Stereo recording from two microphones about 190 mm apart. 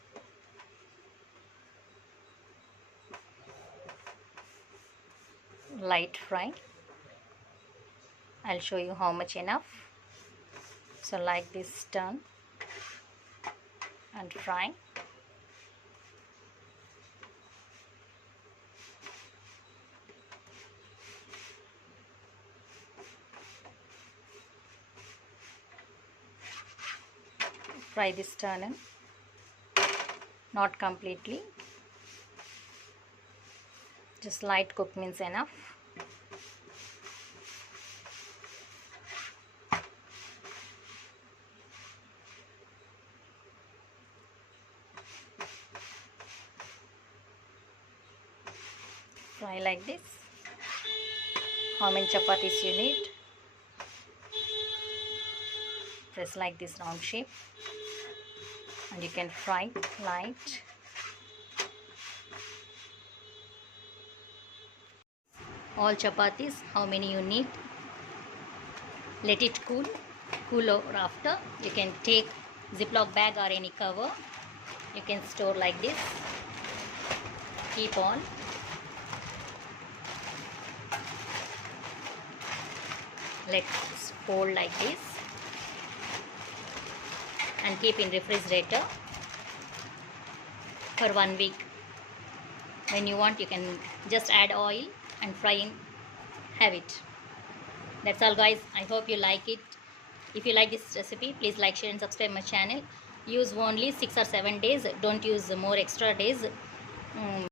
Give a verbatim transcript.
light fry. I'll show you how much enough. So like this, turn and fry. Fry this turnip, not completely, just light cook means enough. Fry like this. How many chapatis you need? Press like this round shape. And you can fry light. All chapatis, how many you need? Let it cool. Cool over after. You can take Ziploc bag or any cover. You can store like this. Keep on. Let's fold like this. And keep in refrigerator for one week. When you want, you can just add oil and fry in, have it. That's all guys. I hope you like it. If you like this recipe, please like, share and subscribe my channel. Use only six or seven days. Don't use more extra days. Um,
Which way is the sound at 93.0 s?
45° left (ahead or behind).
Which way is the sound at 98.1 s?
35° left (ahead or behind).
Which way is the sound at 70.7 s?
45° left (ahead or behind).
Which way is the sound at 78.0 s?
45° left (ahead or behind).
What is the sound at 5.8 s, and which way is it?
A woman's voice, centre (ahead or behind).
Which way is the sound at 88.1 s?
45° left (ahead or behind).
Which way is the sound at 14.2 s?
Centre (ahead or behind).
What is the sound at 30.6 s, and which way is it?
A woman's voice, centre (ahead or behind).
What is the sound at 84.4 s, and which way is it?
Speech, 40° left (ahead or behind).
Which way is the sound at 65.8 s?
45° left (ahead or behind).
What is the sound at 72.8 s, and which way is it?
Speech, 30° left (ahead or behind).